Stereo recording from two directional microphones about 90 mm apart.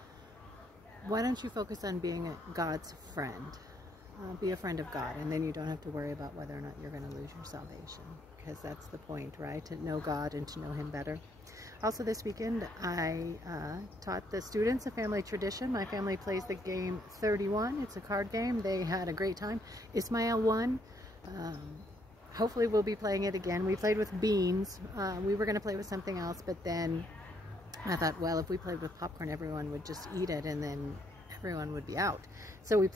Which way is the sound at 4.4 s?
45° right (ahead or behind).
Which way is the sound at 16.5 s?
40° right (ahead or behind).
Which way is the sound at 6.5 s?
30° right (ahead or behind).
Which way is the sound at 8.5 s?
35° right (ahead or behind).